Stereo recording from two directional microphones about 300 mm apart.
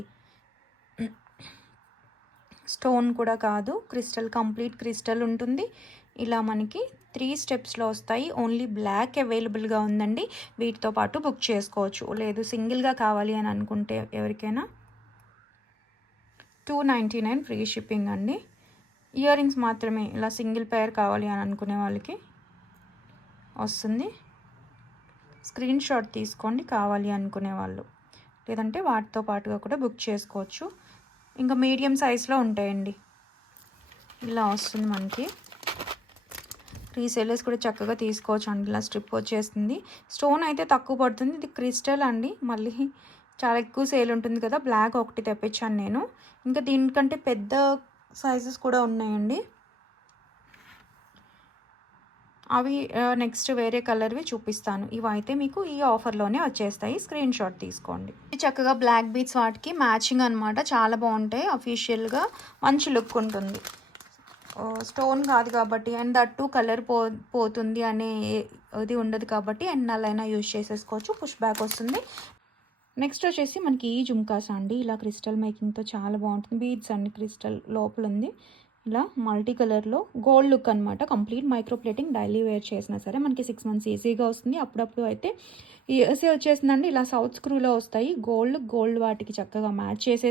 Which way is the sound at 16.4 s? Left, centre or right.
Centre.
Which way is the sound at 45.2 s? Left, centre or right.
Centre.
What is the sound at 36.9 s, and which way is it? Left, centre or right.
Speech, centre.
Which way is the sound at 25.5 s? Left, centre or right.
Centre.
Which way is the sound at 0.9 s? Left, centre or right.
Centre.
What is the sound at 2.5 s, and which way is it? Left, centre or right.
Speech, centre.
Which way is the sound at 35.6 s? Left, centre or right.
Centre.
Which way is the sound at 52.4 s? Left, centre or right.
Centre.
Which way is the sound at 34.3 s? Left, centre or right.
Centre.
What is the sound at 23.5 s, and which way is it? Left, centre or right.
Speech, centre.